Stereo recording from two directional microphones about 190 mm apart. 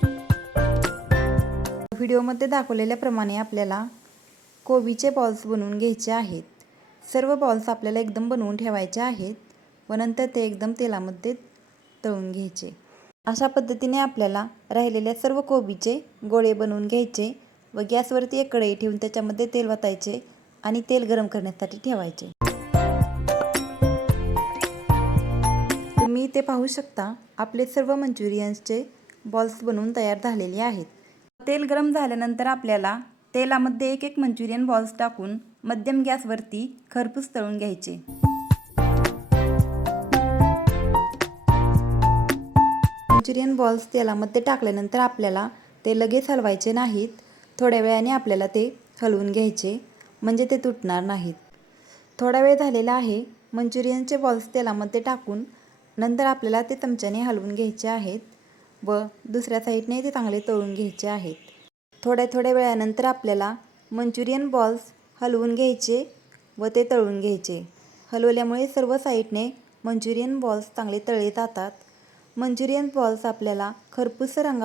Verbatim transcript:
व्हिडिओमध्ये दाखवलेल्याप्रमाणे आपल्याला कोबीचे बॉल्स बनवून घ्यायचे आहेत। सर्व बॉल्स आपल्याला एकदम बनवून ठेवायचे आहेत व नंतर ते एकदम तेलामध्ये तळून घ्यायचे। अशा पद्धतीने आपल्याला राहिलेल्या सर्व कोबीचे गोळे बनवून घ्यायचे व गॅसवरती एक कढई ठेवून त्याच्यामध्ये तेल वतायचे आणि तेल गरम करण्यासाठी ठेवायचे। तुम्ही इथे पाहू शकता आपले सर्व मंचुरियन्सचे बॉल्स बनवून तयार झालेले आहेत। तेल गरम झाल्यानंतर आपल्याला तेलामध्ये एक एक मंचुरियन बॉल्स टाकून मध्यम गॅसवरती खरपूस तळून घ्यायचे। मंचुरियन बॉल्स तेलामध्ये टाकल्यानंतर आपल्याला ते लगेच हलवायचे नाहीत, थोड्या वेळाने आपल्याला ते हलवून घ्यायचे म्हणजे ते तुटणार नाहीत। थोडा वेळ झालेला आहे। मंचुरियनचे बॉल्स तेलामध्ये टाकून नंतर आपल्याला ते चमच्याने हलवून घ्यायचे आहेत व दुसऱ्या साईडने ते चांगले तळून घ्यायचे आहेत। थोड्या थोड्या वेळानंतर आपल्याला मंचुरियन बॉल्स हलवून घ्यायचे व ते तळून घ्यायचे। हलवल्यामुळे सर्व साईडने मंचुरियन बॉल्स चांगले तळले जातात। मंचुरियन बॉल्स आपल्याला खरपूस रंगा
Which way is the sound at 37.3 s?
10° right (ahead or behind).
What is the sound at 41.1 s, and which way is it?
Music, centre (ahead or behind).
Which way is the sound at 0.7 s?
Centre (ahead or behind).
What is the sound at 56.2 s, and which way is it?
A woman's voice, 20° right (ahead or behind).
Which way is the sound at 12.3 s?
20° right (ahead or behind).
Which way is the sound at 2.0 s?
15° right (ahead or behind).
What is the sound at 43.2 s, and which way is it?
A woman's voice, 20° right (ahead or behind).